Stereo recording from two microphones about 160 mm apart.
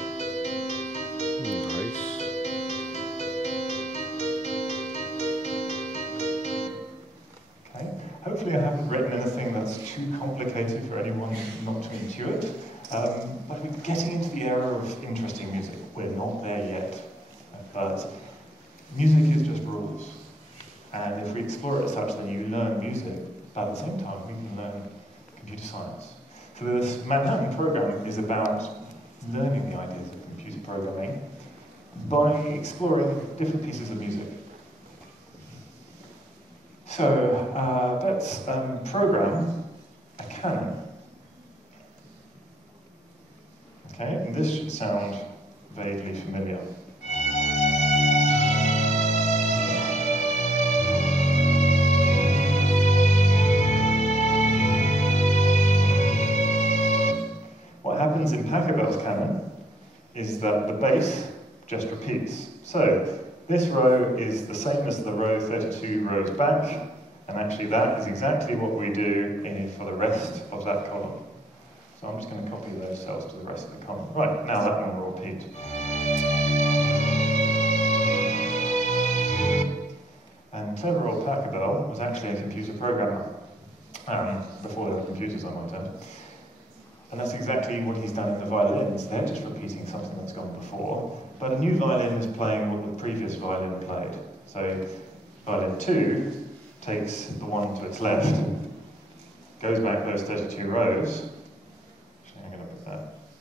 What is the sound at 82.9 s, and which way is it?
A man's voice, 45° left (ahead or behind).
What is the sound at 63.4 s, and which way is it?
A man's voice, 45° left (ahead or behind).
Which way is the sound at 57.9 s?
45° left (ahead or behind).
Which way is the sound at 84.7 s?
45° left (ahead or behind).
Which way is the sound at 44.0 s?
45° left (ahead or behind).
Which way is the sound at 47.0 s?
45° left (ahead or behind).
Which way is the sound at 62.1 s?
45° left (ahead or behind).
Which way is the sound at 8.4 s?
45° left (ahead or behind).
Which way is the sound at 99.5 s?
45° left (ahead or behind).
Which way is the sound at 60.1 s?
45° left (ahead or behind).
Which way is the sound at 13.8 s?
45° left (ahead or behind).